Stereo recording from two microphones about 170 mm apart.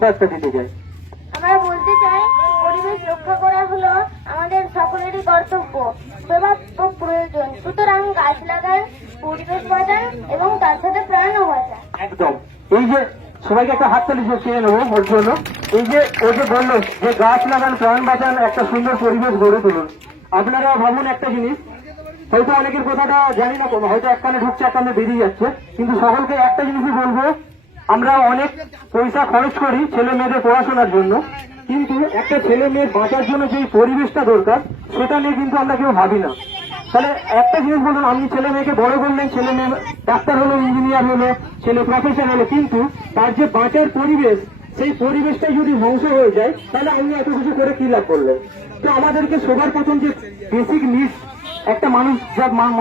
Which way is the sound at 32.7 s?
25° left (ahead or behind).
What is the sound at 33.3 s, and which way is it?
Speech, 10° left (ahead or behind).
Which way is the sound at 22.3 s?
60° right (ahead or behind).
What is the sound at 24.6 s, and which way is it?
A man's voice, 20° right (ahead or behind).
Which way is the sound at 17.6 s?
5° right (ahead or behind).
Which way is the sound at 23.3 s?
40° right (ahead or behind).